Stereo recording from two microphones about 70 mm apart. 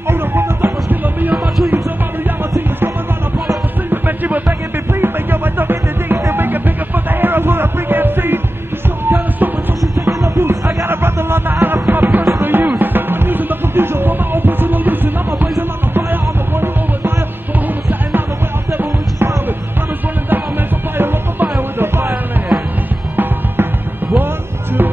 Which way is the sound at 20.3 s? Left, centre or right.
Right.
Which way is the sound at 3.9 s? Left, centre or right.
Right.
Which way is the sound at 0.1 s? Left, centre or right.
Right.